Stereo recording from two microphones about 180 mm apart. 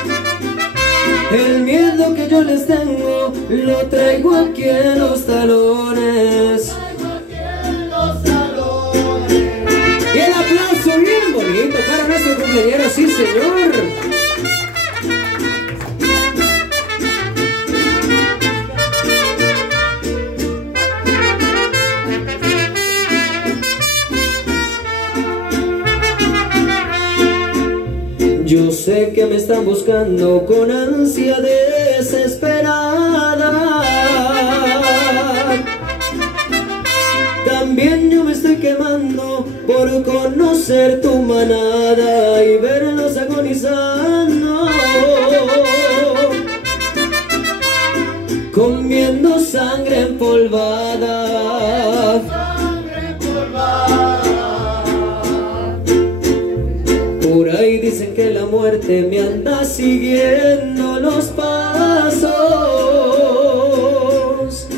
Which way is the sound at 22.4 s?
55° right (ahead or behind).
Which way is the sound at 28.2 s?
35° left (ahead or behind).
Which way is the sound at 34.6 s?
75° right (ahead or behind).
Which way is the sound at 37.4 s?
40° left (ahead or behind).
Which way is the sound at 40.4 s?
40° left (ahead or behind).